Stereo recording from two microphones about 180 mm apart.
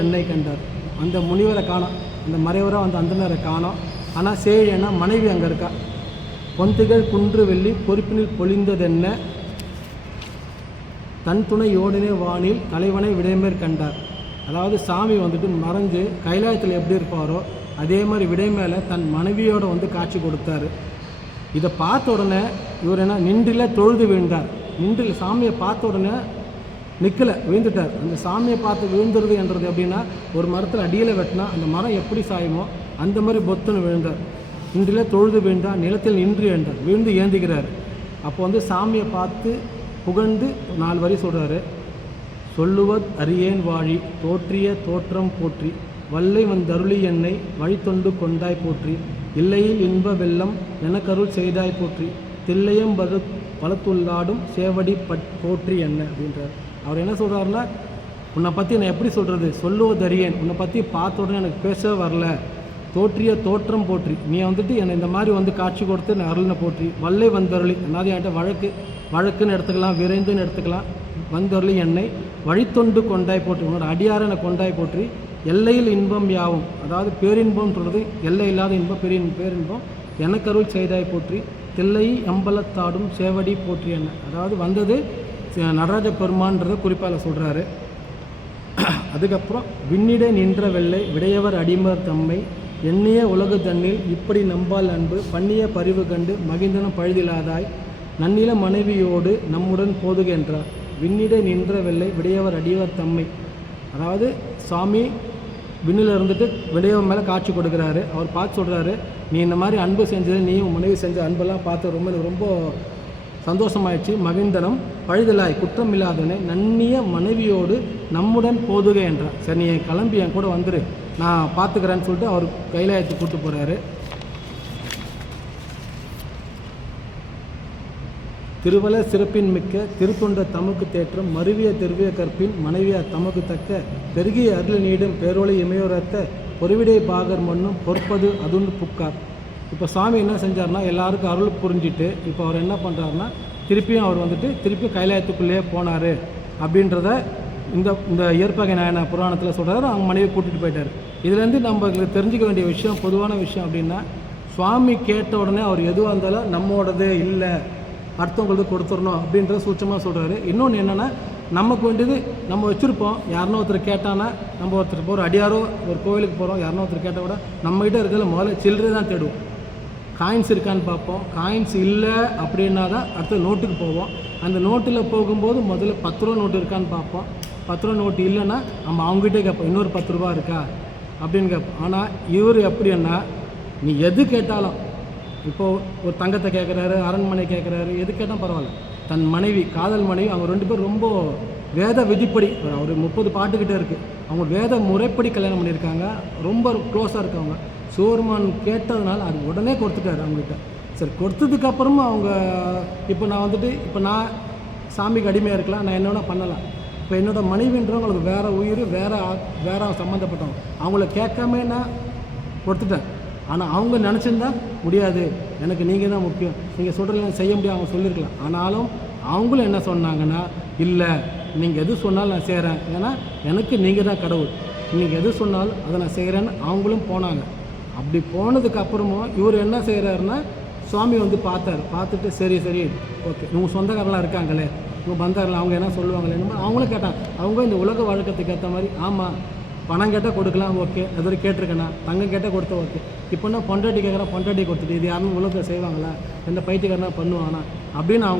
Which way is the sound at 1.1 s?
15° left (ahead or behind).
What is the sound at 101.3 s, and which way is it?
Speech, 10° left (ahead or behind).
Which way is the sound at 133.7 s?
15° left (ahead or behind).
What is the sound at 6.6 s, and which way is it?
Speech, 15° left (ahead or behind).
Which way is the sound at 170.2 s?
10° left (ahead or behind).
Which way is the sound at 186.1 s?
10° left (ahead or behind).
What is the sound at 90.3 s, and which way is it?
Speech, 10° left (ahead or behind).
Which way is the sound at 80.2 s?
10° left (ahead or behind).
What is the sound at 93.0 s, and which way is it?
Speech, 10° left (ahead or behind).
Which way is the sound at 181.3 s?
10° left (ahead or behind).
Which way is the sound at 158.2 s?
15° left (ahead or behind).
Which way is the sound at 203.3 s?
15° left (ahead or behind).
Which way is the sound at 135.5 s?
15° left (ahead or behind).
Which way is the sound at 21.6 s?
10° left (ahead or behind).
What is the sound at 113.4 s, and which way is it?
A man's voice, 15° left (ahead or behind).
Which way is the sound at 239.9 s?
10° left (ahead or behind).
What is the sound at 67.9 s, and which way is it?
A man's voice, 10° left (ahead or behind).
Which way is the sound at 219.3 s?
10° left (ahead or behind).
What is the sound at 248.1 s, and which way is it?
A man's voice, 10° left (ahead or behind).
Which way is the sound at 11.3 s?
15° left (ahead or behind).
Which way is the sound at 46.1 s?
10° left (ahead or behind).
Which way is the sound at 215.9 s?
10° left (ahead or behind).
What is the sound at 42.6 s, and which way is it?
Speech, 10° left (ahead or behind).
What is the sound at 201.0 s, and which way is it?
A man's voice, 10° left (ahead or behind).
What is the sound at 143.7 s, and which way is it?
A man's voice, 10° left (ahead or behind).